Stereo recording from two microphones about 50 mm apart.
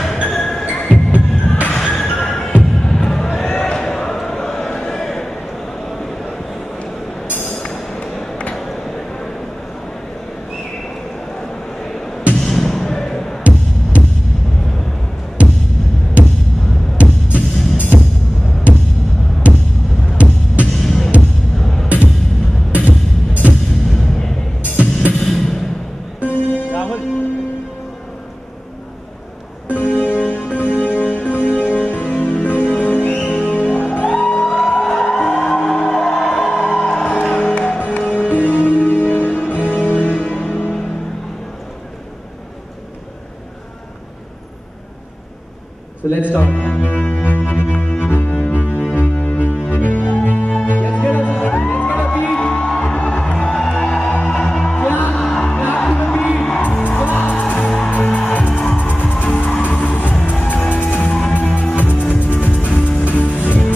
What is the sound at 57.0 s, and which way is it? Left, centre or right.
Music, left.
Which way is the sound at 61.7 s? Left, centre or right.
Left.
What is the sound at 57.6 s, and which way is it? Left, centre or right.
Music, centre.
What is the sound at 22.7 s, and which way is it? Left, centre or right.
Music, left.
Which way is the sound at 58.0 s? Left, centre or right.
Left.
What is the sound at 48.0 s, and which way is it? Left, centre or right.
Music, left.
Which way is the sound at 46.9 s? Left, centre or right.
Left.